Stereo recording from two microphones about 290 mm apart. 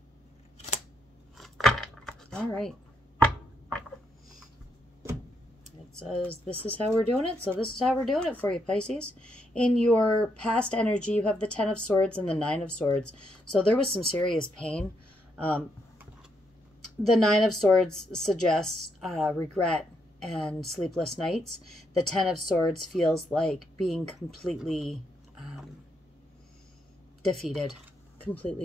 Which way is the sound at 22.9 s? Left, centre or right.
Centre.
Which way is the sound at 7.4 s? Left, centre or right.
Centre.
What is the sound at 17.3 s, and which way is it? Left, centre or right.
Speech, centre.